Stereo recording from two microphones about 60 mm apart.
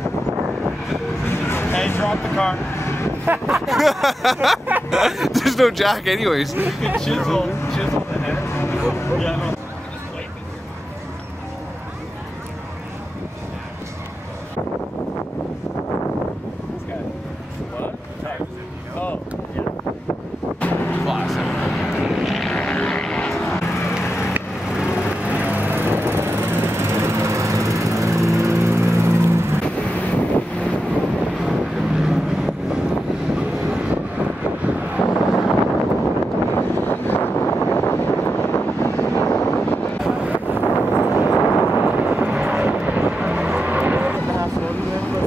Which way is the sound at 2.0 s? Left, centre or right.
Centre.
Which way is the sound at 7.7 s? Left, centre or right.
Centre.